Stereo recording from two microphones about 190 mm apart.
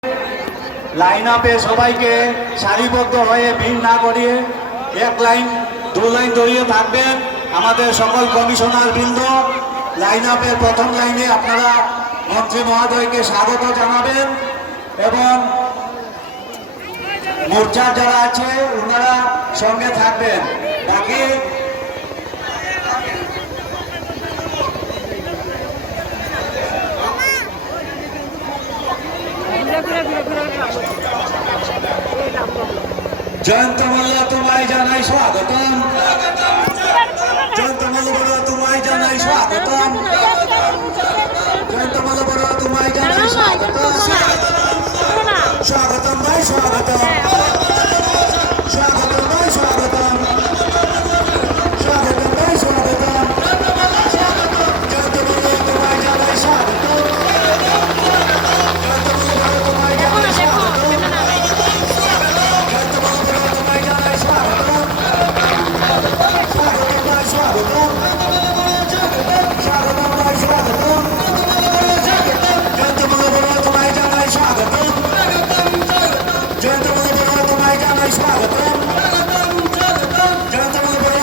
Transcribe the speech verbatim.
Line আপে সবাইকে সারিবদ্ধ হয়ে ভিড় না করিয়ে এক লাইন দু লাইন দাঁড়িয়ে থাকবেন। আমাদের সকল কমিশনার বৃন্দ লাইন আপের প্রথম লাইনে আপনারা মন্ত্রী মহোদয়কে স্বাগত জানাবেন এবং মোর্চার যারা আছে ওনারা সঙ্গে থাকবেন। বাকি জয়ন্ত মল্ল তোমায় জানাই স্বাগতম, জয়ন্ত মল্ল বড় তোমায় জানাই স্বাগতম, জয়ন্ত মল্ল বড় তোমায় জানাই স্বাগতম, স্বাগতম ভাই স্বাগতম, স্বাগতম ভাই স্বাগতম, স্বাগতম ভাই স্বাগতম, জয়ন্ত মল্ল তোমায় জানাই স্বাগতম, জয়ন্ত মল্ল বড় তোমায় জানাই স্বাগতম, জয়ন্ত মল্ল বড় তোমায় জানাই স্বাগতম, স্বাগতম ভাই স্বাগতম, স্বাগতম ভাই স্বাগতম, জয়ন্ত মল্ল বড় তোমায় জানাই স্বাগতম, জয়ন্ত মল্ল বড় তোমায় জানাই স্বাগতম, জয়ন্ত মল্ল বড়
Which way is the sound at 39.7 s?
30° right (ahead or behind).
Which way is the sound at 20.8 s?
55° right (ahead or behind).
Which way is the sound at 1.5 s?
20° right (ahead or behind).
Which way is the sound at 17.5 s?
60° right (ahead or behind).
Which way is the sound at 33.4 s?
60° right (ahead or behind).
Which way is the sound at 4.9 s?
25° right (ahead or behind).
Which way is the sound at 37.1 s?
40° right (ahead or behind).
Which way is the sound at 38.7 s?
35° right (ahead or behind).